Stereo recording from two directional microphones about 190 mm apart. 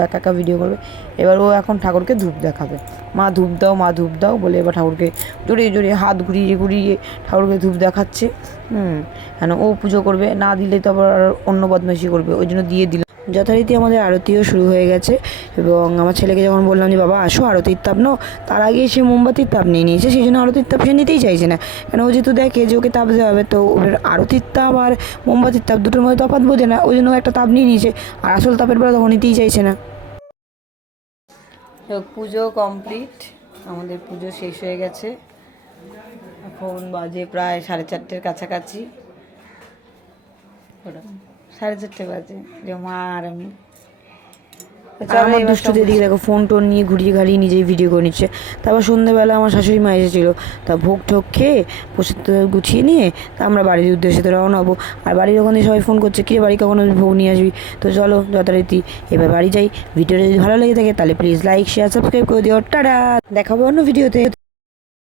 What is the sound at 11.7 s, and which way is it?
Speech, 35° right (ahead or behind).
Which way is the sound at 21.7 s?
45° right (ahead or behind).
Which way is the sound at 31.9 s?
20° left (ahead or behind).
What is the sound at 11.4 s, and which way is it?
Speech, 15° right (ahead or behind).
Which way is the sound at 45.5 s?
40° right (ahead or behind).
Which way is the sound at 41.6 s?
15° left (ahead or behind).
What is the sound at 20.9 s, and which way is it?
Speech, 60° right (ahead or behind).